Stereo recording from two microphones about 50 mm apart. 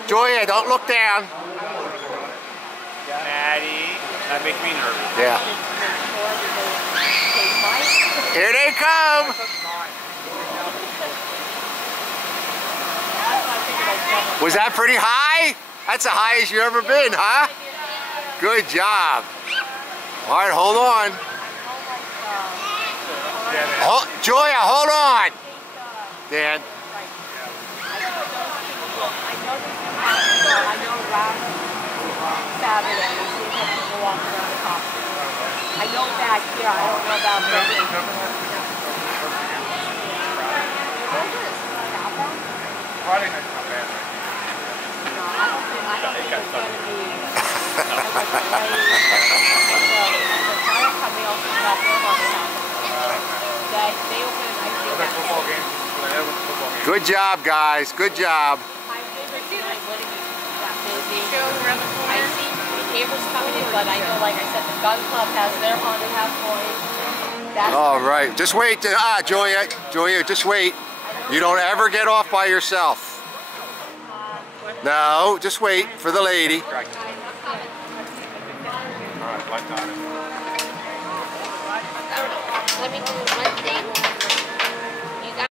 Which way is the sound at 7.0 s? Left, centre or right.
Centre.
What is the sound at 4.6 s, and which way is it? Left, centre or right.
Speech, right.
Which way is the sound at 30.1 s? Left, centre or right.
Centre.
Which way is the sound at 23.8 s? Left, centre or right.
Centre.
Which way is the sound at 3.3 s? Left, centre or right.
Right.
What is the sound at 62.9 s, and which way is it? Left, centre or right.
Speech, left.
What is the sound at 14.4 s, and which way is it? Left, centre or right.
Speech, centre.